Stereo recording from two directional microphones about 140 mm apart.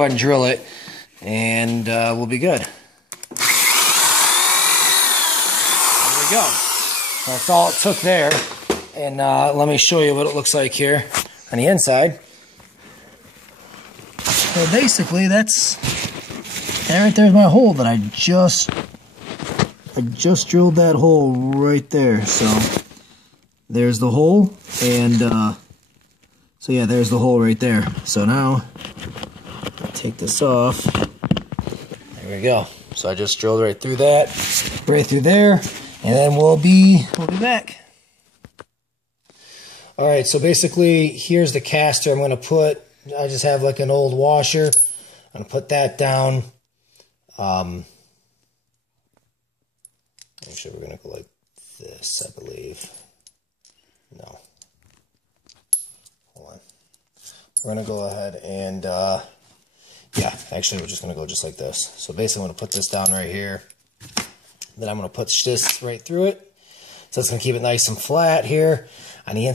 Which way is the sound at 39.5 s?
85° left.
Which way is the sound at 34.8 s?
50° right (ahead or behind).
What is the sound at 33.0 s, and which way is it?
Speech, 35° right (ahead or behind).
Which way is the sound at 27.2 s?
15° right (ahead or behind).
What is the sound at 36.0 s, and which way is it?
Speech, 35° right (ahead or behind).